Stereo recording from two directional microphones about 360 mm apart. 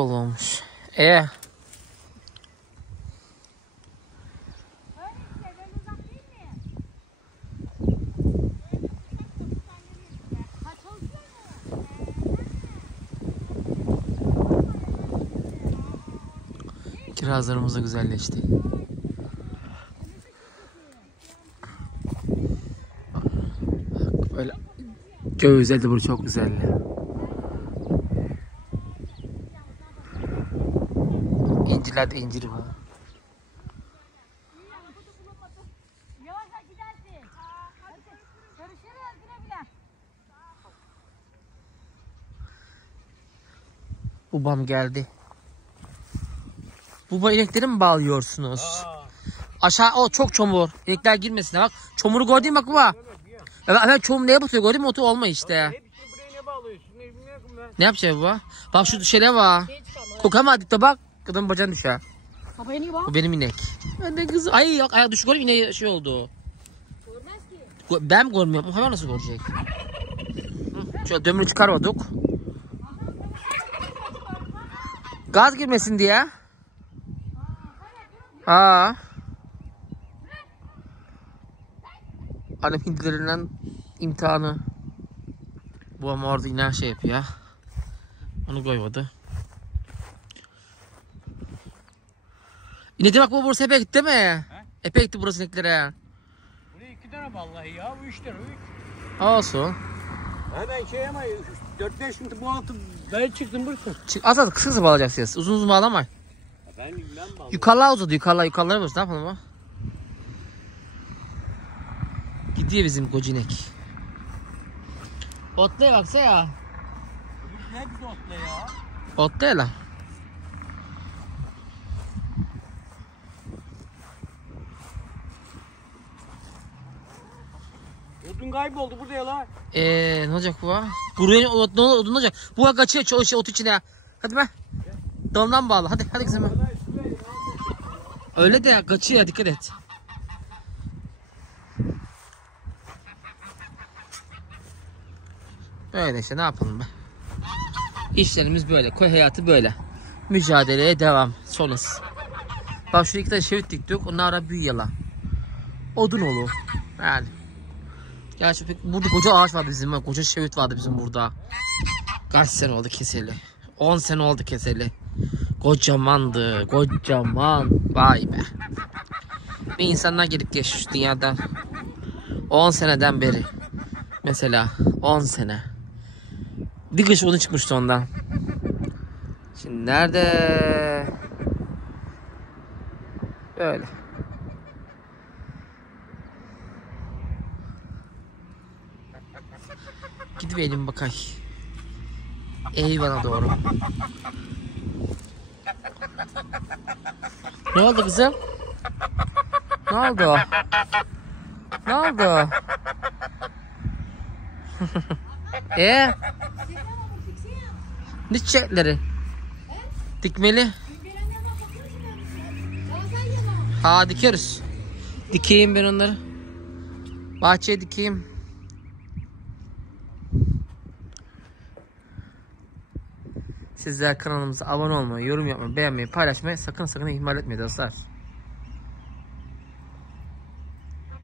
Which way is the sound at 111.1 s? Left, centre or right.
Right.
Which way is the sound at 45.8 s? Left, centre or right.
Centre.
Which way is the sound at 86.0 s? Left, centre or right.
Centre.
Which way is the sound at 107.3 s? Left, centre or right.
Centre.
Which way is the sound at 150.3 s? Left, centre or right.
Centre.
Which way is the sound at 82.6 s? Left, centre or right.
Centre.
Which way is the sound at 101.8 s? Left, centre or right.
Centre.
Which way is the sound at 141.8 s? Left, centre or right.
Centre.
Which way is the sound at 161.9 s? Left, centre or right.
Right.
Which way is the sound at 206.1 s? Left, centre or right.
Right.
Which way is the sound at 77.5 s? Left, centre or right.
Centre.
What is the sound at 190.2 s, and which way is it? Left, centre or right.
Speech, centre.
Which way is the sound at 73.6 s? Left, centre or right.
Right.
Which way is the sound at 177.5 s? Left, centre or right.
Centre.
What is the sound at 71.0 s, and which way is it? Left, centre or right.
Speech, centre.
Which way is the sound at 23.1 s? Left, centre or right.
Centre.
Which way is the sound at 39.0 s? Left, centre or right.
Centre.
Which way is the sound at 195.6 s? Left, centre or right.
Right.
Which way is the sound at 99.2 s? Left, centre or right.
Centre.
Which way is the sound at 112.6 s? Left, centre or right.
Centre.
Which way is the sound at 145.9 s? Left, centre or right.
Centre.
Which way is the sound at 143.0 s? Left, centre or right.
Right.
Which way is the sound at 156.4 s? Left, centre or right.
Right.